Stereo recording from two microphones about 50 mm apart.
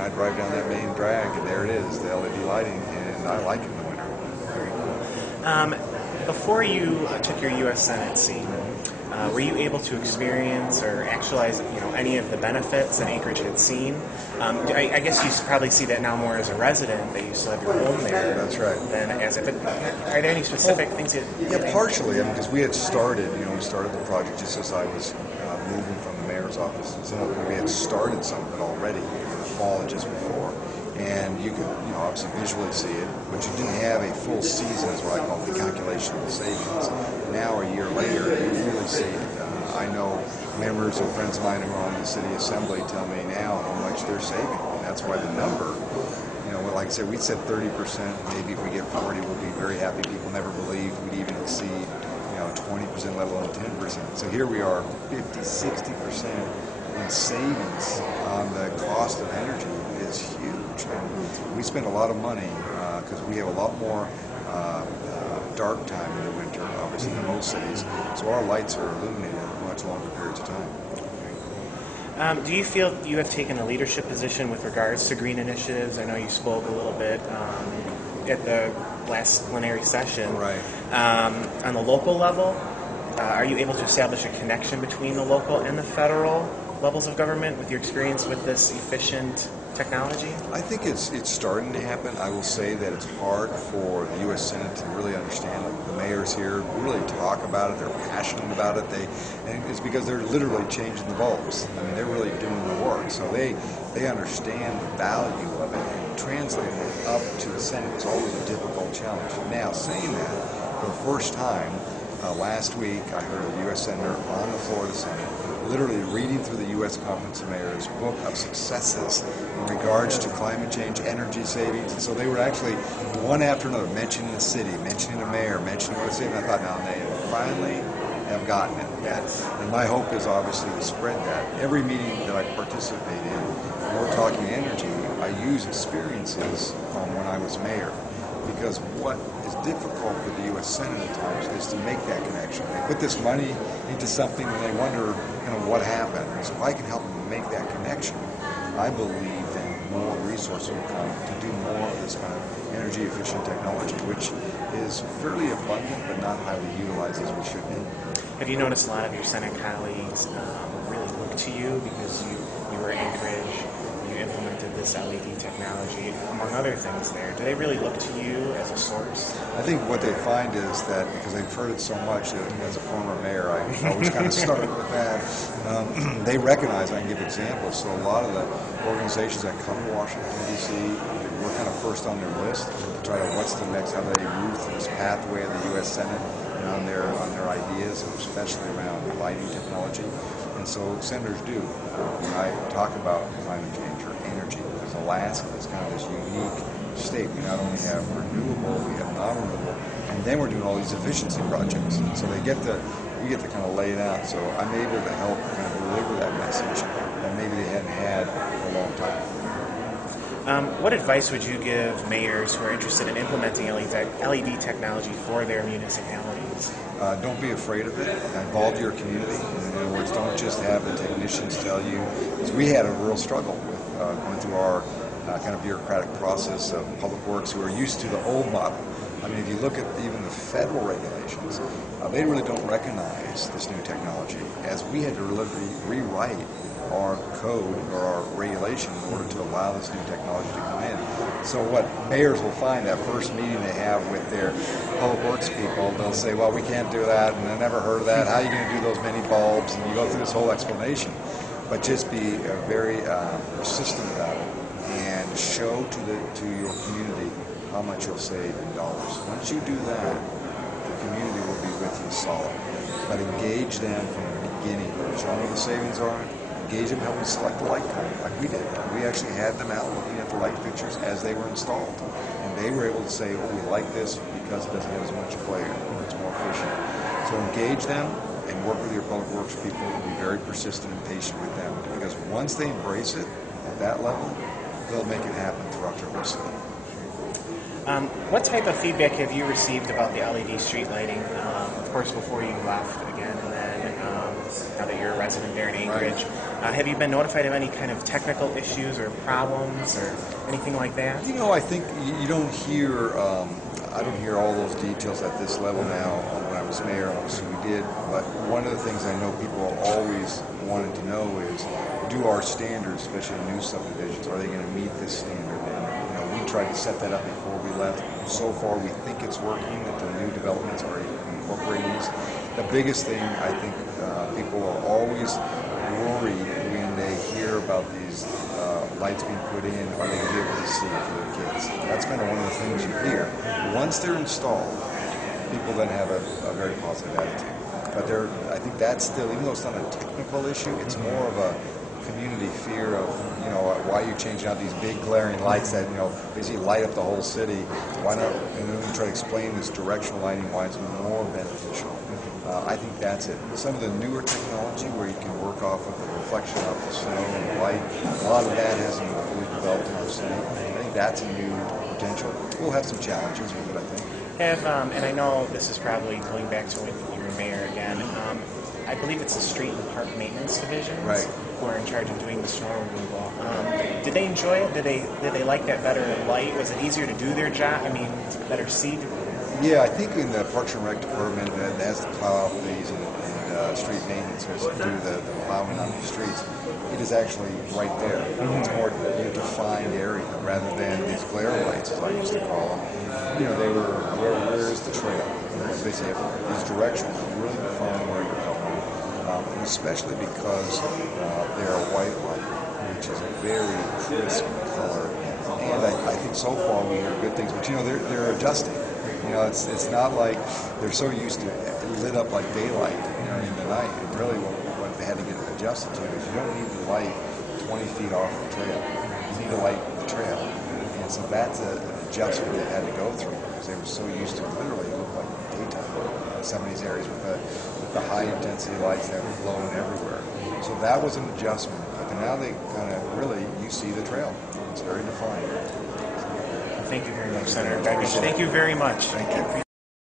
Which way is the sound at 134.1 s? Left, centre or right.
Centre.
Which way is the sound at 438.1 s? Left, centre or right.
Left.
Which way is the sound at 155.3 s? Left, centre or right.
Centre.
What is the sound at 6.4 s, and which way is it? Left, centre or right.
Speech, left.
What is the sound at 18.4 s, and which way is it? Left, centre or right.
A man's voice, centre.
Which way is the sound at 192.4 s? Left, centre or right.
Centre.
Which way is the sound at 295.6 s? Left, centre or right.
Left.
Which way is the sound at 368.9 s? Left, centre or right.
Left.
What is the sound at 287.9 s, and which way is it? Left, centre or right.
A man's voice, left.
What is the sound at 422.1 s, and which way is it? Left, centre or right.
A man's voice, centre.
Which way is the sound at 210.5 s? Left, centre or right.
Left.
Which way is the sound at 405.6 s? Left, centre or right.
Centre.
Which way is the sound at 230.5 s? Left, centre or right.
Centre.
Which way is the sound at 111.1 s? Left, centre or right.
Centre.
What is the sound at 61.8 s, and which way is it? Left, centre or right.
Speech, centre.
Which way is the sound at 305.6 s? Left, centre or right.
Centre.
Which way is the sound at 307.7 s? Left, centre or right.
Centre.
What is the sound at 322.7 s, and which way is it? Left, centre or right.
Speech, centre.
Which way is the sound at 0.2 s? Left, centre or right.
Centre.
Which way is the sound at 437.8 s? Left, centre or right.
Centre.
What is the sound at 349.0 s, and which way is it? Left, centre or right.
Speech, centre.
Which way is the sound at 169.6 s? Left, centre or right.
Centre.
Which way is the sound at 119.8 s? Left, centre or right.
Centre.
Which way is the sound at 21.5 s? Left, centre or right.
Centre.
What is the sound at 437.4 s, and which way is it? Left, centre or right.
Speech, left.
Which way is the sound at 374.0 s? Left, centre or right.
Left.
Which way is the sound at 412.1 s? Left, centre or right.
Centre.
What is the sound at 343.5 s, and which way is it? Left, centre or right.
Speech, centre.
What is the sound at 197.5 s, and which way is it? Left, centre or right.
Speech, left.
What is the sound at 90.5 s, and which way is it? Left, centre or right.
Speech, centre.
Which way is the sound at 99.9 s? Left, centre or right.
Centre.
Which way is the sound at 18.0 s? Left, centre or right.
Left.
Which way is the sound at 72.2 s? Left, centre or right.
Left.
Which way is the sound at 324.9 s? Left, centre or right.
Centre.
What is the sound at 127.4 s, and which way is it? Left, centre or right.
Speech, centre.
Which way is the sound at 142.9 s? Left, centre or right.
Centre.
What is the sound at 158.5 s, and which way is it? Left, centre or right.
Speech, left.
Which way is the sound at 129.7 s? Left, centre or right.
Centre.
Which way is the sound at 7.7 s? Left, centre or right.
Right.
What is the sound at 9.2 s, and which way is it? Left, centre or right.
Speech, left.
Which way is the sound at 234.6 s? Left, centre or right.
Centre.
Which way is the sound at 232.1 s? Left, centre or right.
Centre.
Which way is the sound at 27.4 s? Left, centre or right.
Centre.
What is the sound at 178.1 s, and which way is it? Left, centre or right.
A man's voice, centre.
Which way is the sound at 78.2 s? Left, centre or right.
Left.